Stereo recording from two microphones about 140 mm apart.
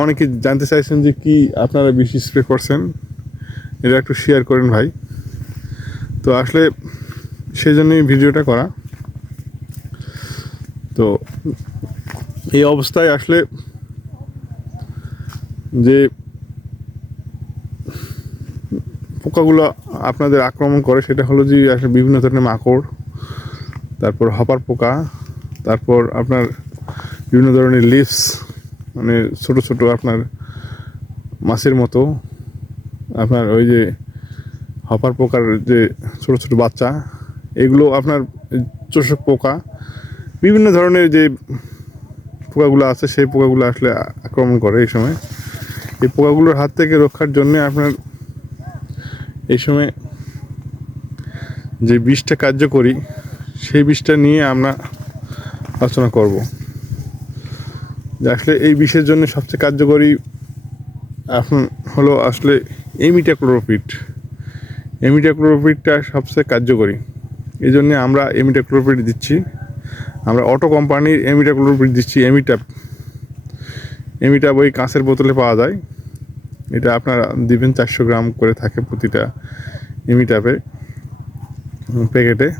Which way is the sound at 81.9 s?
25° left (ahead or behind).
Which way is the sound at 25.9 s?
10° left (ahead or behind).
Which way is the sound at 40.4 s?
20° left (ahead or behind).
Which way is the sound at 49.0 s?
35° left (ahead or behind).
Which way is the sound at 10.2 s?
30° left (ahead or behind).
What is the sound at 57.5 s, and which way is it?
Vehicle, 20° left (ahead or behind).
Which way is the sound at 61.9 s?
20° left (ahead or behind).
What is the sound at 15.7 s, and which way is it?
Speech, 35° left (ahead or behind).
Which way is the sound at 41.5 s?
20° left (ahead or behind).